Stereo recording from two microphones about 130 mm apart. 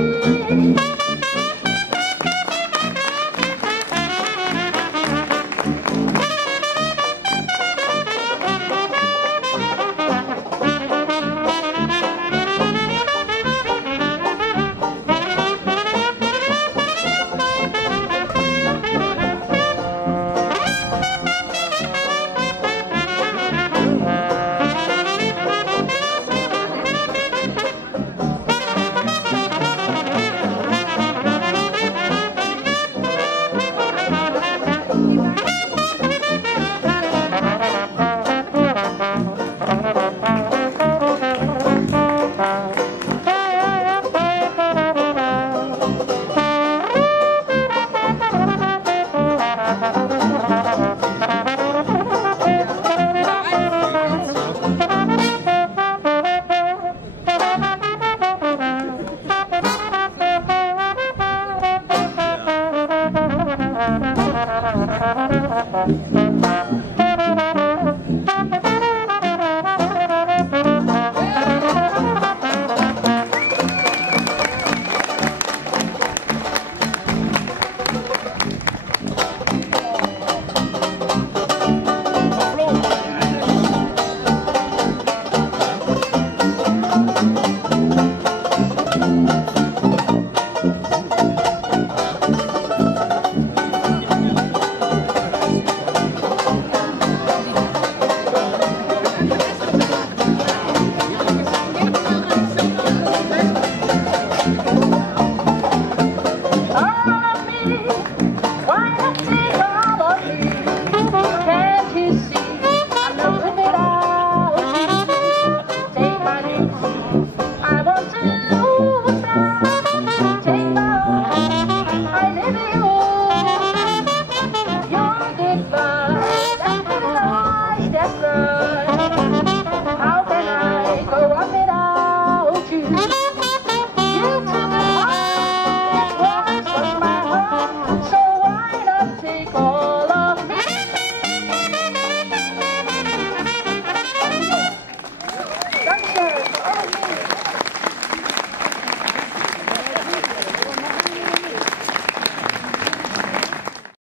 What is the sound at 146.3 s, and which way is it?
Applause, 20° right (ahead or behind).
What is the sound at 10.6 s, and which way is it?
Brass instrument, 15° right (ahead or behind).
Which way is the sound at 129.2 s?
20° right (ahead or behind).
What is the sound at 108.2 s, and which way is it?
Music, 10° right (ahead or behind).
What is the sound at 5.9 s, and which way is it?
Music, 15° right (ahead or behind).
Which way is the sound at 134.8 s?
5° right (ahead or behind).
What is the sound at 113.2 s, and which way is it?
Music, 15° right (ahead or behind).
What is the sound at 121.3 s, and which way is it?
Brass instrument, 5° right (ahead or behind).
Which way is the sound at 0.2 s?
20° right (ahead or behind).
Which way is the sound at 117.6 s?
20° right (ahead or behind).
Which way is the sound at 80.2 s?
10° right (ahead or behind).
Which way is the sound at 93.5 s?
20° right (ahead or behind).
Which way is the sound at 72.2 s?
15° right (ahead or behind).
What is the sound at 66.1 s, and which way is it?
Brass instrument, 15° right (ahead or behind).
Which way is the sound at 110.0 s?
10° right (ahead or behind).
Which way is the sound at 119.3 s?
20° right (ahead or behind).